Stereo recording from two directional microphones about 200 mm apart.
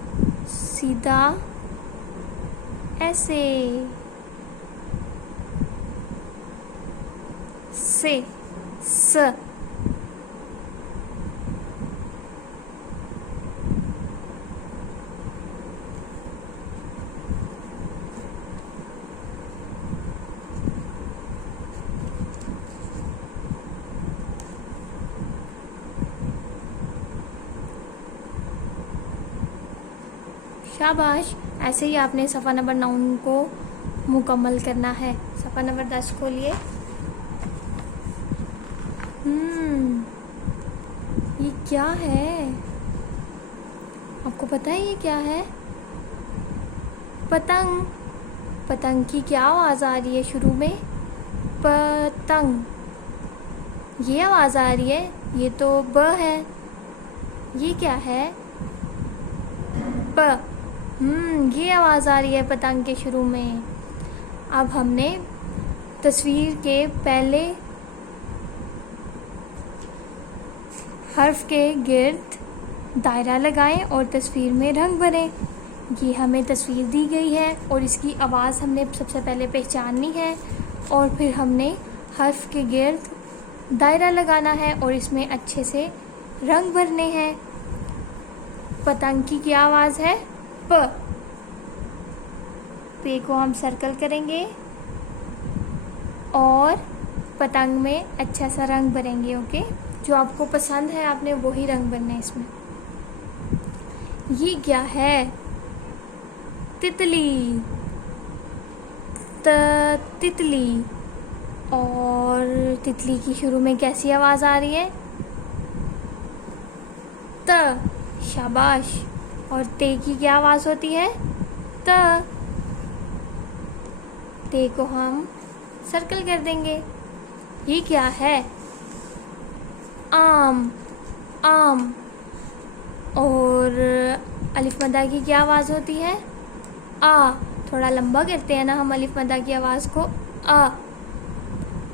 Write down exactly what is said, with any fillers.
सीधा ऐसे से स शाबाश। ऐसे ही आपने सफ़ा नंबर नौ को मुकम्मल करना है। सफ़ा नंबर दस खोलिए। हम्म ये क्या है? आपको पता है ये क्या है? पतंग। पतंग की क्या आवाज़ आ रही है शुरू में? पतंग, ये आवाज़ आ रही है। ये तो ब है। ये क्या है? प। हम्म ये आवाज़ आ रही है पतंग के शुरू में। अब हमने तस्वीर के पहले हर्फ के गिर्द दायरा लगाएं और तस्वीर में रंग भरें। ये हमें तस्वीर दी गई है और इसकी आवाज़ हमने सबसे पहले पहचाननी है और फिर हमने हर्फ के गिर्द दायरा लगाना है और इसमें अच्छे से रंग भरने हैं। पतंग की क्या आवाज़ है? प। पे को हम सर्कल करेंगे और पतंग में अच्छा सा रंग भरेंगे। ओके, जो आपको पसंद है आपने वही रंग भरना है इसमें। ये क्या है? तितली। त तितली। और तितली की शुरू में कैसी आवाज़ आ रही है? त। शाबाश। और ते की क्या आवाज़ होती है? त। ते को हम सर्कल कर देंगे। ये क्या है? आम। आम। और अलिफ मद्दा की क्या आवाज़ होती है? आ। थोड़ा लंबा करते हैं ना हम अलिफ मद्दा की आवाज़ को। आ।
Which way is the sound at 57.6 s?
50° left (ahead or behind).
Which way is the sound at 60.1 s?
50° left (ahead or behind).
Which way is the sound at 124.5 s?
45° left (ahead or behind).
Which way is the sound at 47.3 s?
50° left (ahead or behind).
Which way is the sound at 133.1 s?
45° left (ahead or behind).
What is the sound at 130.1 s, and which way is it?
A woman's voice, 45° left (ahead or behind).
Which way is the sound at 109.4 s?
45° left (ahead or behind).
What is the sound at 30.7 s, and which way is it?
A woman's voice, 50° left (ahead or behind).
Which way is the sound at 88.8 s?
45° left (ahead or behind).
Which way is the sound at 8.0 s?
55° left (ahead or behind).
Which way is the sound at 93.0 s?
35° left (ahead or behind).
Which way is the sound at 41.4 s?
50° left (ahead or behind).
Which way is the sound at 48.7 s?
50° left (ahead or behind).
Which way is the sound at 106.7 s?
45° left (ahead or behind).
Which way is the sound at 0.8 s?
50° left (ahead or behind).